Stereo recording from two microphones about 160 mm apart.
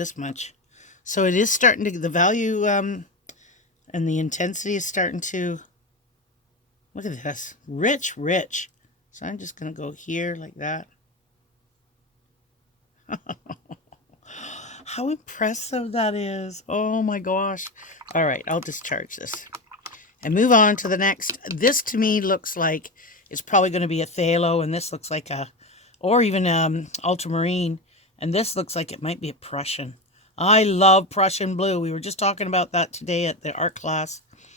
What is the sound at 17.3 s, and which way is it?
Speech, 55° left (ahead or behind).